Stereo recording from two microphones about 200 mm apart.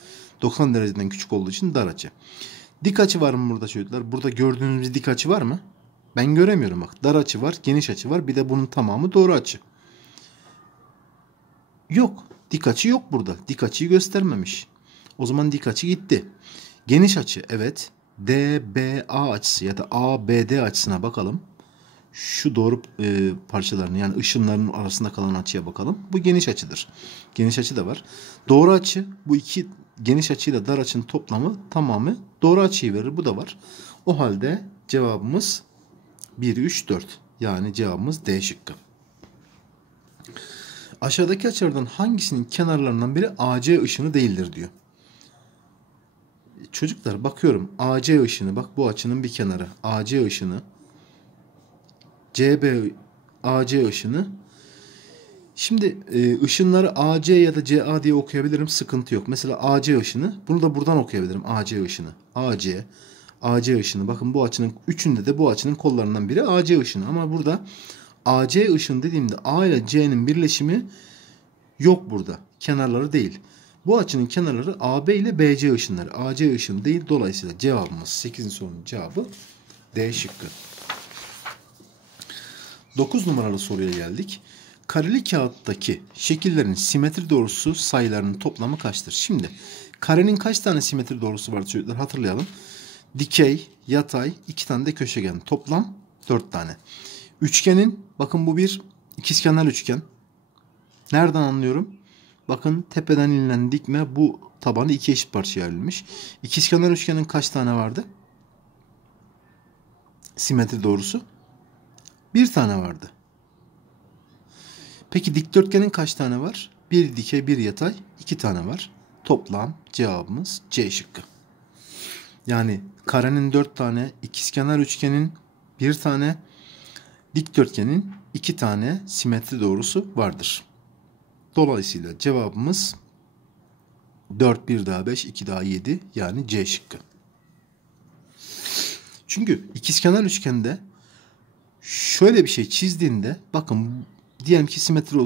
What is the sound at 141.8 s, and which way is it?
Speech, 50° right (ahead or behind).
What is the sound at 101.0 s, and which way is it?
Speech, 50° right (ahead or behind).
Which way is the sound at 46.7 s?
50° right (ahead or behind).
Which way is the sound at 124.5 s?
50° right (ahead or behind).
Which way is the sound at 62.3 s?
50° right (ahead or behind).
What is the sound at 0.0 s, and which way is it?
Speech, 50° right (ahead or behind).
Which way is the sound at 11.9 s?
50° right (ahead or behind).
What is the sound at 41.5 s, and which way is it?
Speech, 50° right (ahead or behind).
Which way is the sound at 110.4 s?
50° right (ahead or behind).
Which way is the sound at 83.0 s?
45° right (ahead or behind).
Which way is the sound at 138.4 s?
50° right (ahead or behind).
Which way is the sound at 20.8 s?
50° right (ahead or behind).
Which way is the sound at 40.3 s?
50° right (ahead or behind).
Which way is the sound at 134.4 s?
50° right (ahead or behind).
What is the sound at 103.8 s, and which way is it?
Speech, 50° right (ahead or behind).